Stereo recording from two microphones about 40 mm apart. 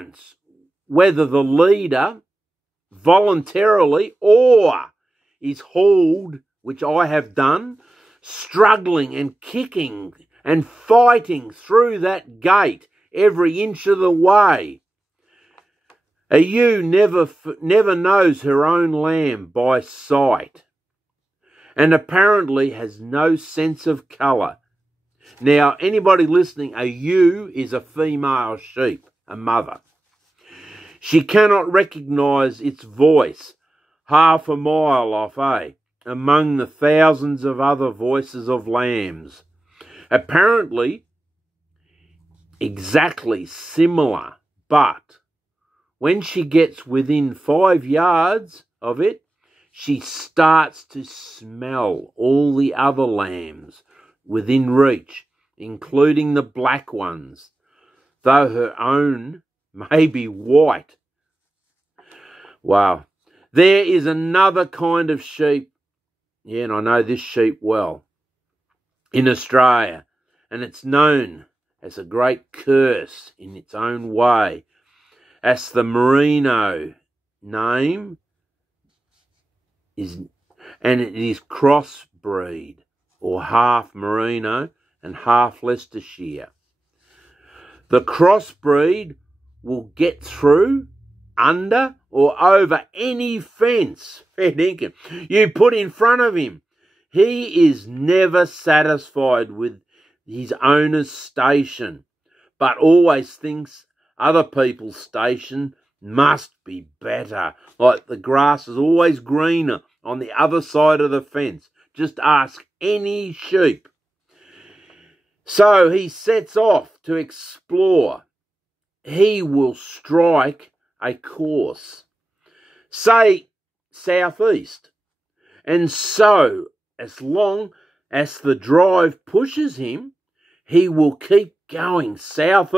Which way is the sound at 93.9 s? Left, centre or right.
Right.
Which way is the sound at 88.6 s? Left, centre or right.
Centre.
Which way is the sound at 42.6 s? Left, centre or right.
Centre.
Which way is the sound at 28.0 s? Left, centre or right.
Right.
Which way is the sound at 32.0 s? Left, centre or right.
Centre.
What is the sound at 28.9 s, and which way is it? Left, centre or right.
Speech, centre.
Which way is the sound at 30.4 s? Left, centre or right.
Centre.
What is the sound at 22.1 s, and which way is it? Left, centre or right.
Speech, right.